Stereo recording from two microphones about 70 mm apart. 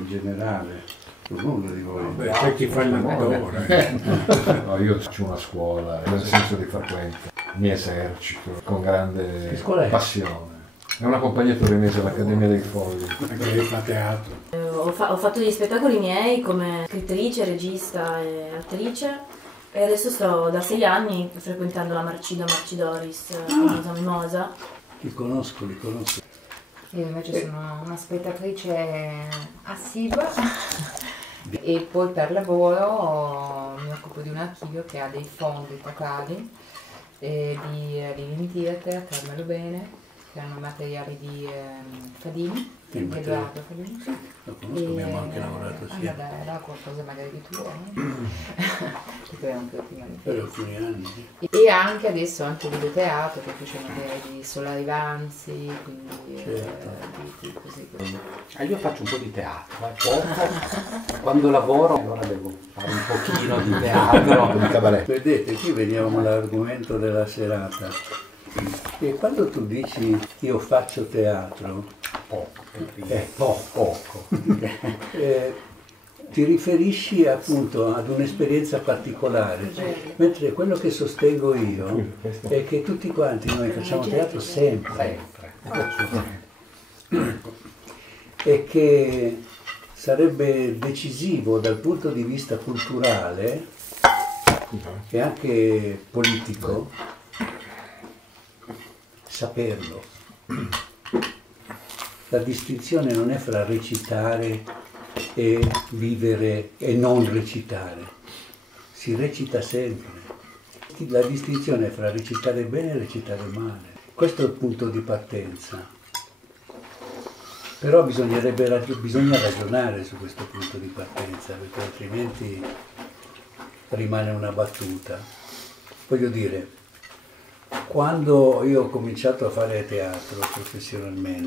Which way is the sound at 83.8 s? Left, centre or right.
Right.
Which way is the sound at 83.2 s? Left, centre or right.
Right.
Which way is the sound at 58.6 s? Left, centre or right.
Centre.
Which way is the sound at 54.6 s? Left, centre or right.
Right.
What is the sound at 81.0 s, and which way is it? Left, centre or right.
Speech, right.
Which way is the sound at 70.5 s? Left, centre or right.
Right.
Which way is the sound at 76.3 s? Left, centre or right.
Right.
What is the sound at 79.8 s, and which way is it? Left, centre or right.
Speech, centre.